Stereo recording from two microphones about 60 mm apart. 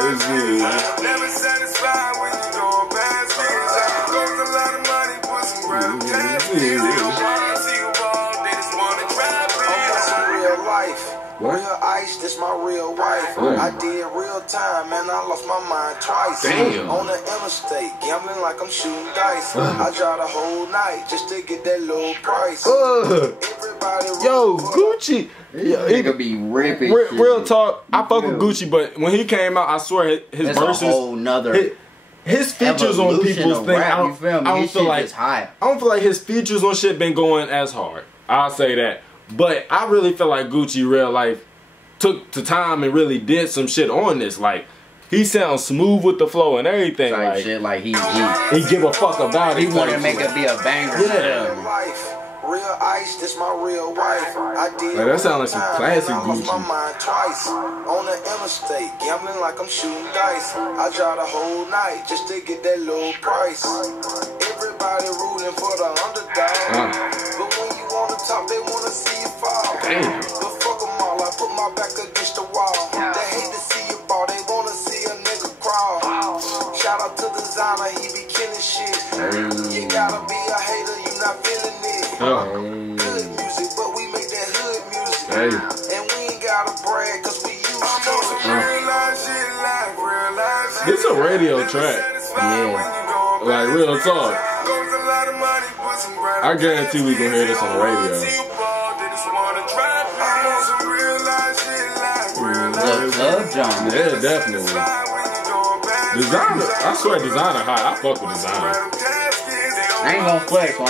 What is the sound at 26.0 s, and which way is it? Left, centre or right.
Speech, centre.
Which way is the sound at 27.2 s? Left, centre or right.
Centre.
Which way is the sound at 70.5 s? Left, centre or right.
Right.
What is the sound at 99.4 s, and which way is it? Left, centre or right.
Music, right.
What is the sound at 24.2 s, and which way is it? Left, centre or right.
Speech, centre.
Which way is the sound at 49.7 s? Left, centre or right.
Centre.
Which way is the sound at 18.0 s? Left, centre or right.
Right.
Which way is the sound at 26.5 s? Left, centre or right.
Right.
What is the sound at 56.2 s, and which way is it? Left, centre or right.
Speech, right.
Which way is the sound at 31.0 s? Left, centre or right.
Centre.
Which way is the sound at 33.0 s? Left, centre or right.
Centre.